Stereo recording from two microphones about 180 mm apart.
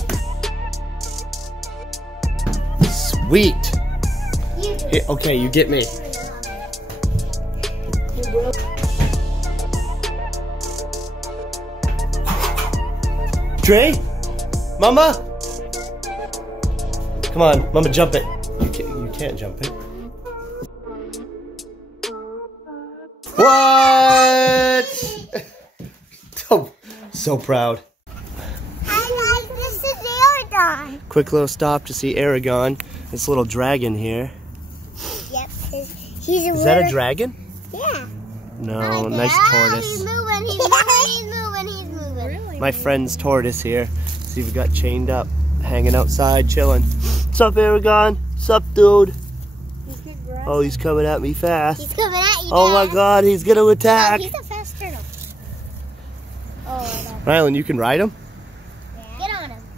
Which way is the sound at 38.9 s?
25° right (ahead or behind).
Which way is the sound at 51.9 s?
25° right (ahead or behind).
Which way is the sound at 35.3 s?
40° left (ahead or behind).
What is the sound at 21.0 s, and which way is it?
Music, centre (ahead or behind).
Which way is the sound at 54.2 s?
35° right (ahead or behind).